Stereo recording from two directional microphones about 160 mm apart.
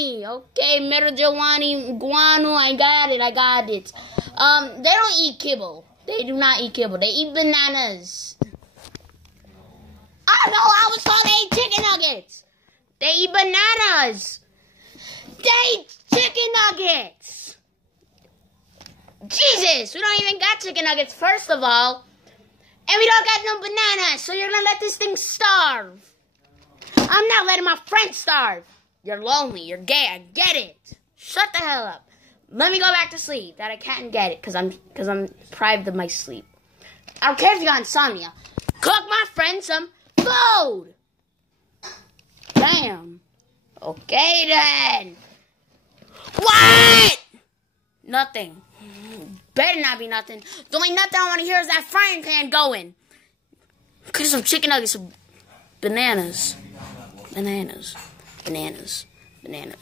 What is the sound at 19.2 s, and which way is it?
Speech, 5° right (ahead or behind).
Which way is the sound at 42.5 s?
25° right (ahead or behind).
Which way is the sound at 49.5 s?
15° right (ahead or behind).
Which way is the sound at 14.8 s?
25° right (ahead or behind).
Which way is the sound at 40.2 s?
20° right (ahead or behind).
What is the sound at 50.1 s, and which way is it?
A woman's voice, 25° right (ahead or behind).